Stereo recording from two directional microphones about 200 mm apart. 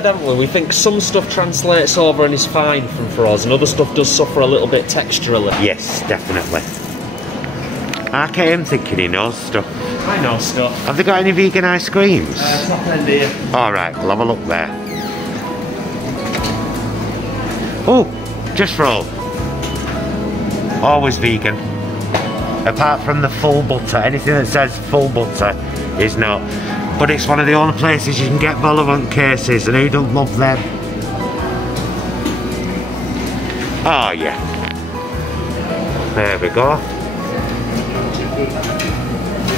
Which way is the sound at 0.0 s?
35° left (ahead or behind).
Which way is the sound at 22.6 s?
Centre (ahead or behind).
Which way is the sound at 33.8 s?
Centre (ahead or behind).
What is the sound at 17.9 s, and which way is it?
Speech, 15° right (ahead or behind).